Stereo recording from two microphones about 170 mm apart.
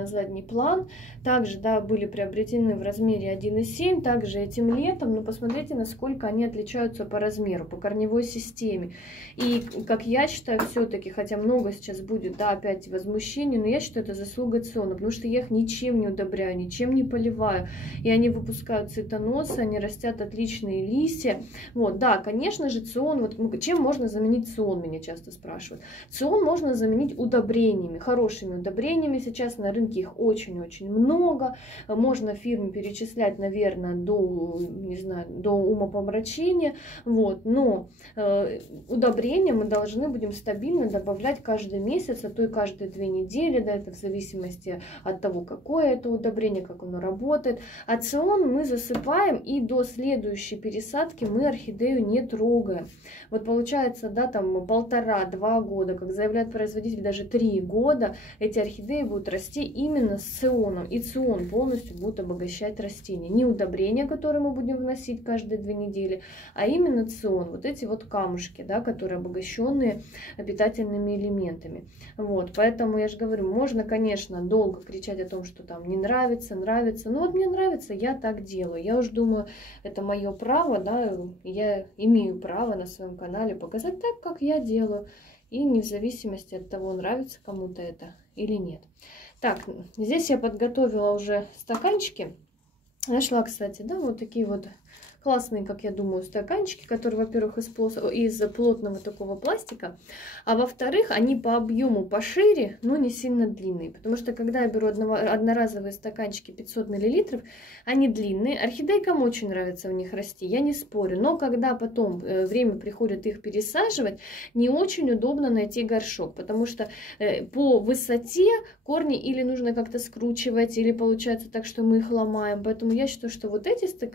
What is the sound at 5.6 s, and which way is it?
A woman's voice, 35° left (ahead or behind).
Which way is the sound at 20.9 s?
45° left (ahead or behind).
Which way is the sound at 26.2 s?
45° left (ahead or behind).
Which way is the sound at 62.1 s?
45° left (ahead or behind).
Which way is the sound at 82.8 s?
55° left (ahead or behind).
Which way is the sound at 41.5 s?
40° left (ahead or behind).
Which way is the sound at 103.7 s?
60° left (ahead or behind).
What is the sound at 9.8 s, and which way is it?
A woman's voice, 50° left (ahead or behind).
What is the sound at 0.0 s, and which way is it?
A woman's voice, 45° left (ahead or behind).